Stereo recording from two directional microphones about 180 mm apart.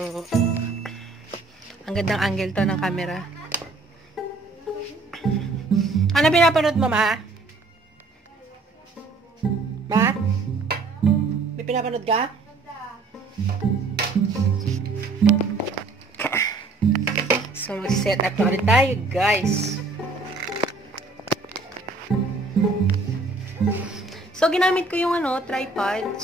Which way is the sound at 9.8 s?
15° right (ahead or behind).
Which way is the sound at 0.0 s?
Centre (ahead or behind).